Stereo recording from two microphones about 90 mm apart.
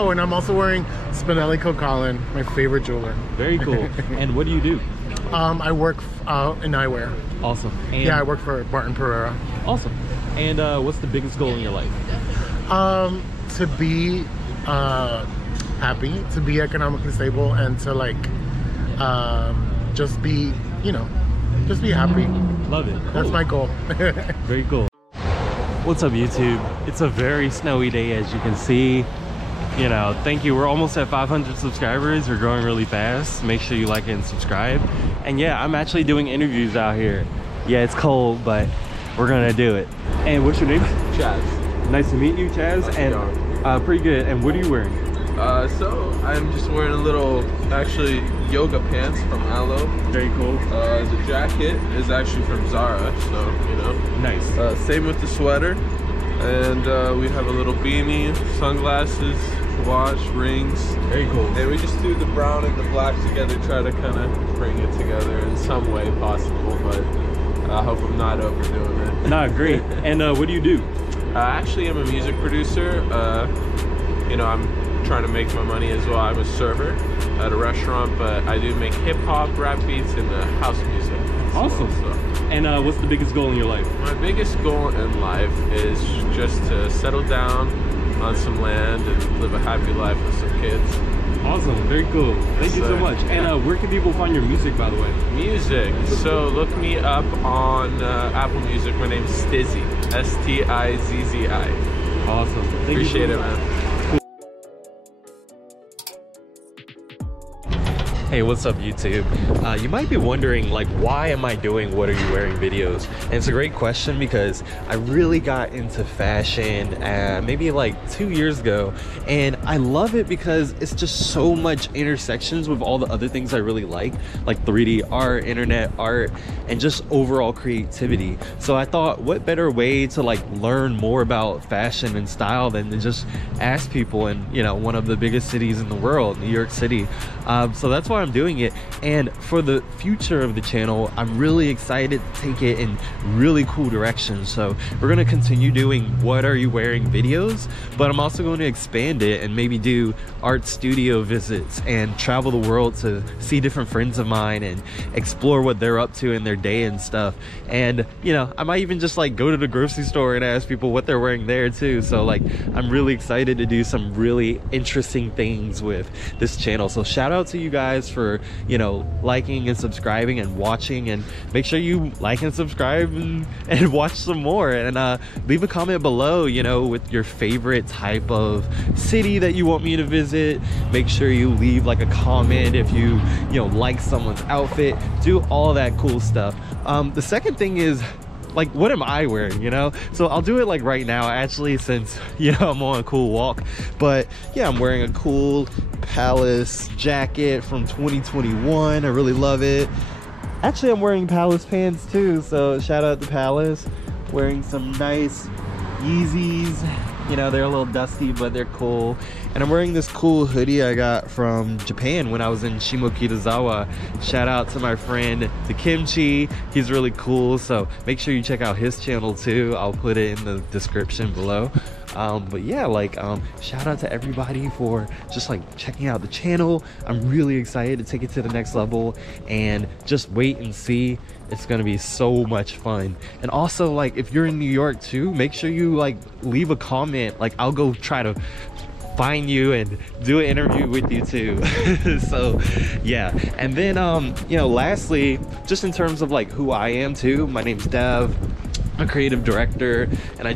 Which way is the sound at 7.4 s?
40° left (ahead or behind).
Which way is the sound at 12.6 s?
10° left (ahead or behind).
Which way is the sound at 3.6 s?
15° left (ahead or behind).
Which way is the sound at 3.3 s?
30° left (ahead or behind).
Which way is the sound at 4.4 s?
35° left (ahead or behind).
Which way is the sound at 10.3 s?
40° left (ahead or behind).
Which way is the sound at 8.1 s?
10° left (ahead or behind).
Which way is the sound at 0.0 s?
10° left (ahead or behind).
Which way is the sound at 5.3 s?
10° left (ahead or behind).